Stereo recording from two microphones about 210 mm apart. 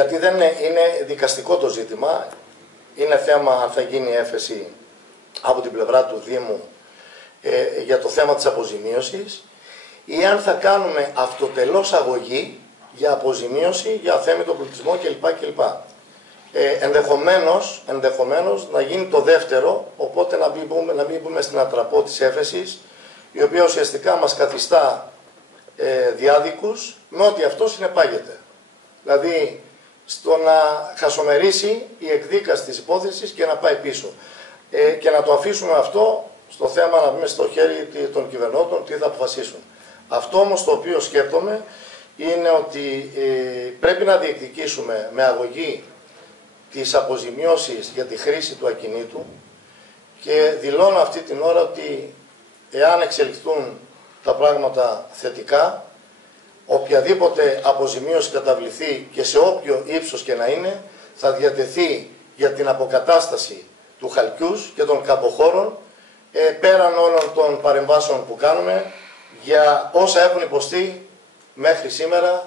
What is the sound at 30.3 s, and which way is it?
Speech, 10° right (ahead or behind).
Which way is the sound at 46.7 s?
5° right (ahead or behind).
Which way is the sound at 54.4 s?
25° right (ahead or behind).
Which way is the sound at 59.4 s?
20° right (ahead or behind).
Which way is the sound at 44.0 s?
10° right (ahead or behind).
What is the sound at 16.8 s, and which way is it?
Speech, 10° right (ahead or behind).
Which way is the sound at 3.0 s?
10° right (ahead or behind).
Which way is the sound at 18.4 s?
20° right (ahead or behind).